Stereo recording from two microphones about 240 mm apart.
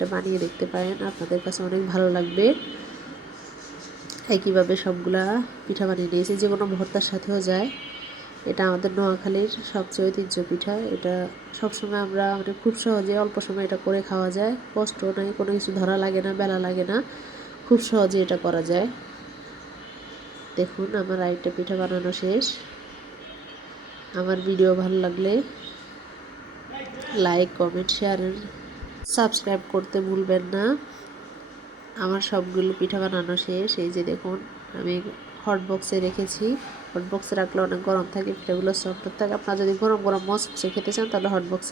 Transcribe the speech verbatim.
বানিয়ে দেখতে পারেন, আপনাদের কাছে অনেক ভালো লাগবে। একইভাবে সবগুলা পিঠা বানিয়ে নিয়েছি, যে কোনো ভর্তার সাথেও যায়। এটা আমাদের নোয়াখালীর সবচেয়ে ঐতিহ্য পিঠা। এটা সবসময় আমরা মানে খুব সহজে অল্প সময় এটা করে খাওয়া যায়, কষ্ট নাই, কোনো কিছু ধরা লাগে না, বেলা লাগে না, খুব সহজে এটা করা যায়। দেখুন আমার আরেকটা পিঠা বানানো শেষ। আমার ভিডিও ভালো লাগলে লাইক, কমেন্ট, শেয়ার, সাবস্ক্রাইব করতে ভুলবেন না। আমার সবগুলো পিঠা বানানো শেষ। এই যে দেখুন আমি হট বক্সে রেখেছি। হট বক্সে রাখলে অনেক গরম থাকে, পিঠাগুলো সফট থাকে। আপনারা যদি গরম গরম মচমচে খেতে চান তাহলে হট বক্সে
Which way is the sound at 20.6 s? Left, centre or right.
Centre.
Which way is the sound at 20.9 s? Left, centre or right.
Centre.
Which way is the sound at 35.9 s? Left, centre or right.
Centre.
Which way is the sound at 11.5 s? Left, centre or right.
Centre.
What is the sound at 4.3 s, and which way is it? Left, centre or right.
Speech, centre.